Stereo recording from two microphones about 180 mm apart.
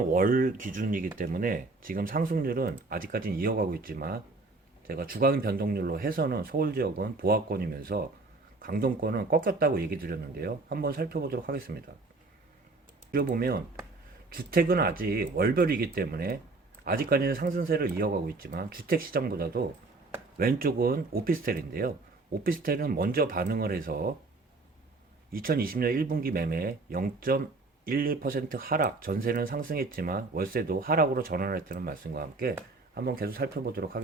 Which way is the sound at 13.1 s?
55° right (ahead or behind).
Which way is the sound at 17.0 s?
55° right (ahead or behind).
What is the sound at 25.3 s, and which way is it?
Speech, 55° right (ahead or behind).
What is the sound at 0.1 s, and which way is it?
Speech, 50° right (ahead or behind).